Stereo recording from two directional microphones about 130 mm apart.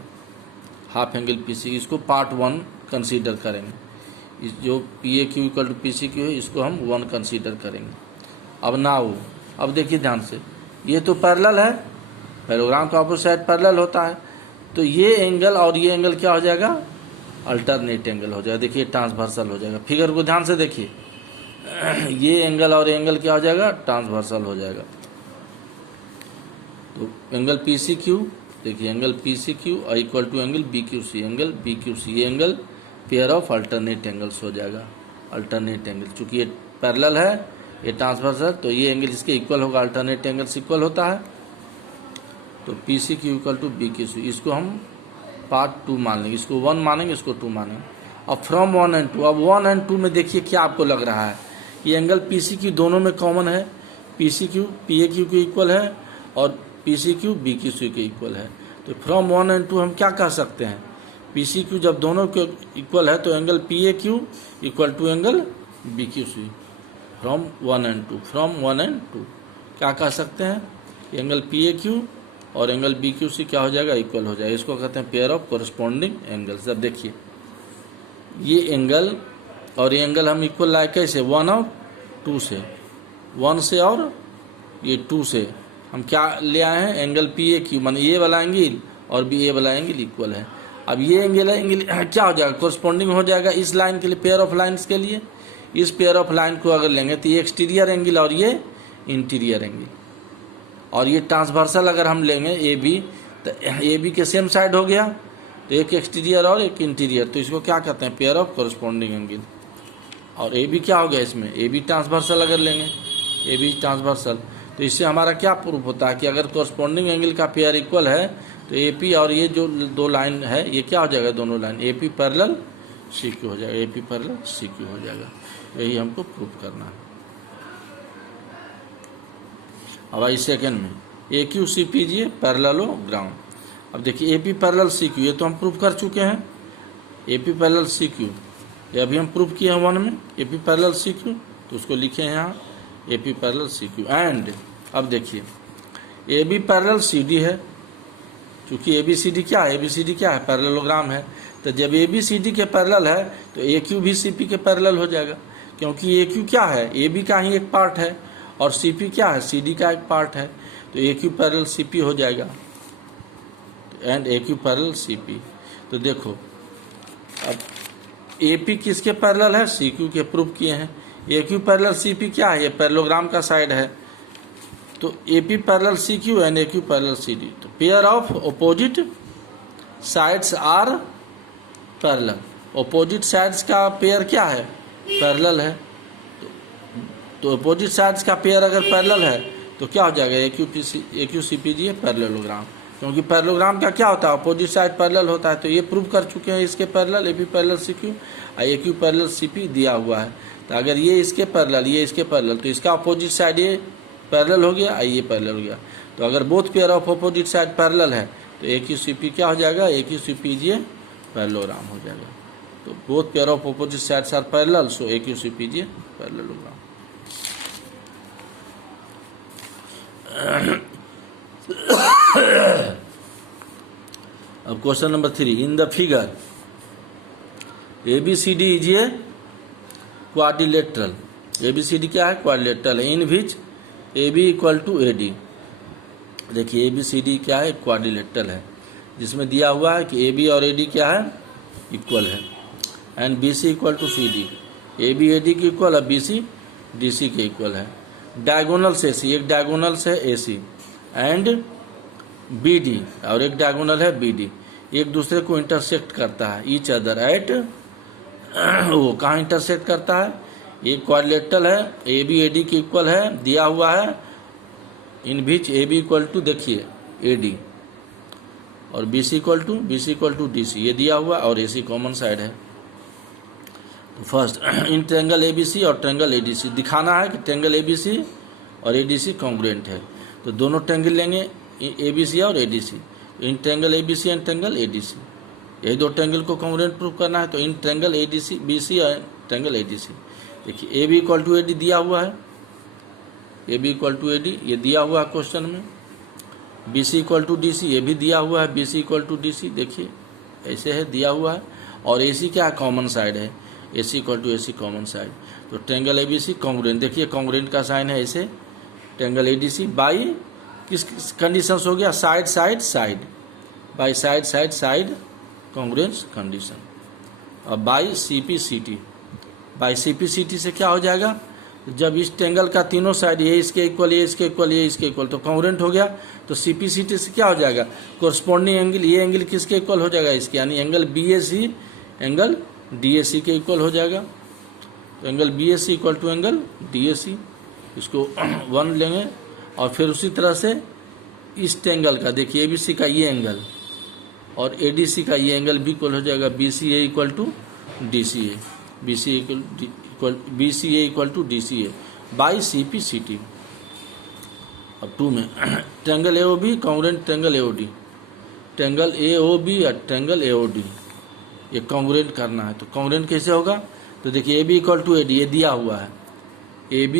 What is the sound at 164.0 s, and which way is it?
A man's voice, 25° right (ahead or behind).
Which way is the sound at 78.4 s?
25° right (ahead or behind).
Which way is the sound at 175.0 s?
25° right (ahead or behind).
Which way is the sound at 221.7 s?
25° right (ahead or behind).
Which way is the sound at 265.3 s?
20° right (ahead or behind).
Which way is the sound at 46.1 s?
20° right (ahead or behind).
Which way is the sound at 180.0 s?
25° right (ahead or behind).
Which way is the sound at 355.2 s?
25° right (ahead or behind).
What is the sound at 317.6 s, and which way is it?
Speech, 25° right (ahead or behind).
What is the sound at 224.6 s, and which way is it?
A man's voice, 25° right (ahead or behind).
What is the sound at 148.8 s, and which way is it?
A man's voice, 20° right (ahead or behind).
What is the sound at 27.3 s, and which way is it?
Speech, 25° right (ahead or behind).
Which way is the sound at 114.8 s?
20° right (ahead or behind).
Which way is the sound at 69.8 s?
30° right (ahead or behind).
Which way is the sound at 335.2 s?
25° right (ahead or behind).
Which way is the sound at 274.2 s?
25° right (ahead or behind).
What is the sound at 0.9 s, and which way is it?
A man's voice, 25° right (ahead or behind).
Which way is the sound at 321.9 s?
20° right (ahead or behind).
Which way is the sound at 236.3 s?
20° right (ahead or behind).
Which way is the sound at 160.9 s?
20° right (ahead or behind).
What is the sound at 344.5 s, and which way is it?
A man's voice, 20° right (ahead or behind).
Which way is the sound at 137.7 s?
20° right (ahead or behind).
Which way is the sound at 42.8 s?
20° right (ahead or behind).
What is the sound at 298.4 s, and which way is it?
Speech, 20° right (ahead or behind).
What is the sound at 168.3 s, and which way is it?
Speech, 20° right (ahead or behind).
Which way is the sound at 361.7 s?
25° right (ahead or behind).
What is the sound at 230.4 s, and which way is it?
A man's voice, 25° right (ahead or behind).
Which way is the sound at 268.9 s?
25° right (ahead or behind).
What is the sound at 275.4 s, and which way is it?
A man's voice, 25° right (ahead or behind).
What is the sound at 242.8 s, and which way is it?
Speech, 25° right (ahead or behind).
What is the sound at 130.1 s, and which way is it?
A man's voice, 30° right (ahead or behind).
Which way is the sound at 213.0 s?
20° right (ahead or behind).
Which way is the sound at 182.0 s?
30° right (ahead or behind).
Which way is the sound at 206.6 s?
20° right (ahead or behind).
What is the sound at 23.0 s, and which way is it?
Speech, 20° right (ahead or behind).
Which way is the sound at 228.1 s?
20° right (ahead or behind).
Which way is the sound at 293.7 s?
20° right (ahead or behind).